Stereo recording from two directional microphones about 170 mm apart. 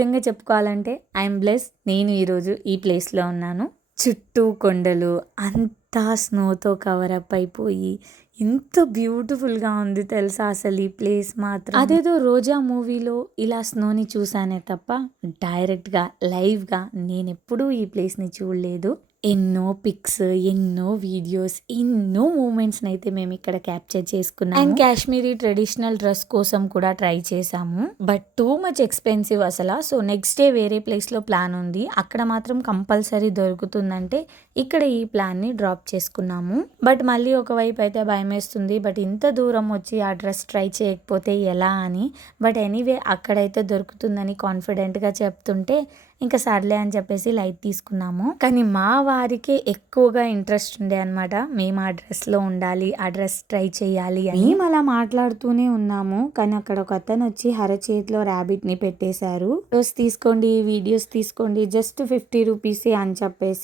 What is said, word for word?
నిజంగా చెప్పుకోవాలంటే I'm bless. నేను ఈరోజు ఈ ప్లేస్లో ఉన్నాను. చుట్టూ కొండలు, అంతా స్నోతో కవరప్ అయిపోయి ఎంత బ్యూటిఫుల్గా ఉంది తెలుసా అసలు ఈ ప్లేస్ మాత్రం. అదేదో రోజా మూవీలో ఇలా స్నోని చూసానే తప్ప డైరెక్ట్గా లైవ్గా నేను ఎప్పుడూ ఈ ప్లేస్ని చూడలేదు. ఎన్నో పిక్స్, ఎన్నో వీడియోస్, ఎన్నో మూమెంట్స్ని అయితే మేము ఇక్కడ క్యాప్చర్ చేసుకున్నాము. అండ్ కాశ్మీరీ ట్రెడిషనల్ డ్రెస్ కోసం కూడా ట్రై చేసాము, బట్ టూ మచ్ ఎక్స్పెన్సివ్ అసలు. సో నెక్స్ట్ డే వేరే ప్లేస్లో ప్లాన్ ఉంది, అక్కడ మాత్రం కంపల్సరీ దొరుకుతుందంటే ఇక్కడ ఈ ప్లాన్ని డ్రాప్ చేసుకున్నాము. బట్ మళ్ళీ ఒకవైపు అయితే భయం వేస్తుంది, బట్ ఇంత దూరం వచ్చి ఆ డ్రెస్ ట్రై చేయకపోతే ఎలా అని. బట్ ఎనీవే అక్కడైతే దొరుకుతుందని కాన్ఫిడెంట్గా చెప్తుంటే ఇంకా సర్లే అని చెప్పేసి లైట్ తీసుకున్నాము. కానీ మా వారికి ఎక్కువగా ఇంట్రెస్ట్ ఉండే అనమాట, మేము ఆ డ్రెస్లో ఉండాలి, ఆ డ్రెస్ ట్రై చేయాలి అని. మేము అలా మాట్లాడుతూనే ఉన్నాము, కానీ అక్కడ ఒక అతను వచ్చి అరచేతిలో ర్యాబిట్ని పెట్టేశారు. వీడియోస్ తీసుకోండి, వీడియోస్ తీసుకోండి, జస్ట్ ఫిఫ్టీ రూపీసే అని చెప్పేసి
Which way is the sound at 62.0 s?
10° right (ahead or behind).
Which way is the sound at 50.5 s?
20° right (ahead or behind).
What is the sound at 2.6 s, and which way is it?
A woman's voice, 25° right (ahead or behind).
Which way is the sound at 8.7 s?
20° right (ahead or behind).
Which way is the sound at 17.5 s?
15° right (ahead or behind).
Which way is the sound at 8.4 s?
10° right (ahead or behind).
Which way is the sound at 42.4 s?
15° right (ahead or behind).